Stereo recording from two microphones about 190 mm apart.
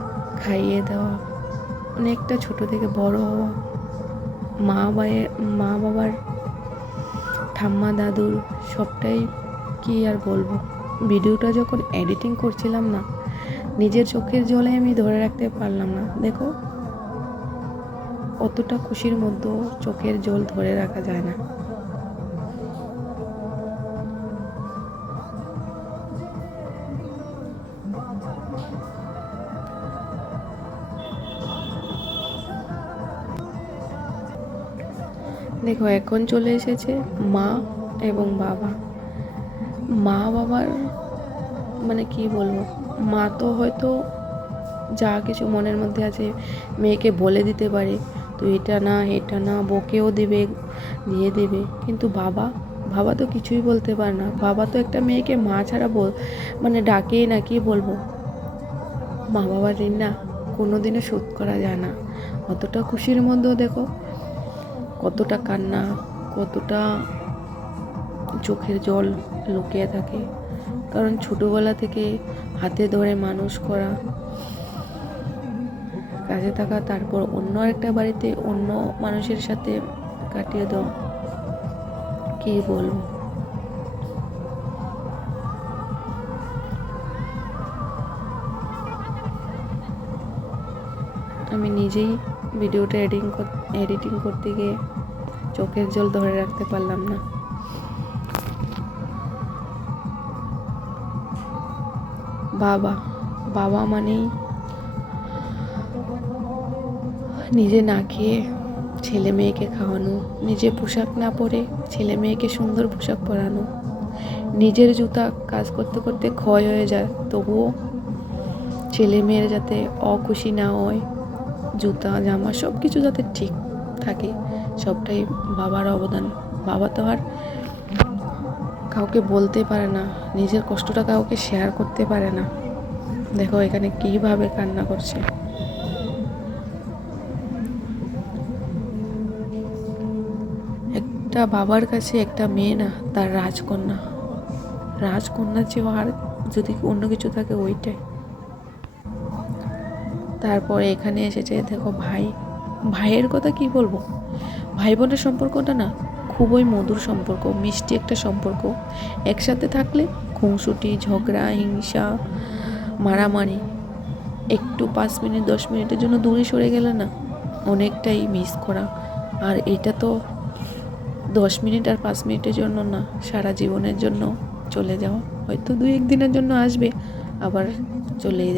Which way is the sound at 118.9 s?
5° right (ahead or behind).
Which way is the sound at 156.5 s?
5° right (ahead or behind).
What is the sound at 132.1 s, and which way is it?
Speech, 15° right (ahead or behind).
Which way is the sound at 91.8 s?
65° right (ahead or behind).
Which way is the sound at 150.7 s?
Centre (ahead or behind).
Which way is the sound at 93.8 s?
5° right (ahead or behind).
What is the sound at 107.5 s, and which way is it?
A woman's voice, 5° right (ahead or behind).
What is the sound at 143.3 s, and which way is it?
A woman's voice, 30° right (ahead or behind).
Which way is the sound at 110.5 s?
5° right (ahead or behind).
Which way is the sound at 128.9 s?
20° right (ahead or behind).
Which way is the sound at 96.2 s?
5° right (ahead or behind).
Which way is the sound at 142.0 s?
Centre (ahead or behind).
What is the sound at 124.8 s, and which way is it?
Speech, centre (ahead or behind).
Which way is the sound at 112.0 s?
Centre (ahead or behind).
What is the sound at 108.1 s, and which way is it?
Speech, 5° right (ahead or behind).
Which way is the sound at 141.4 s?
20° right (ahead or behind).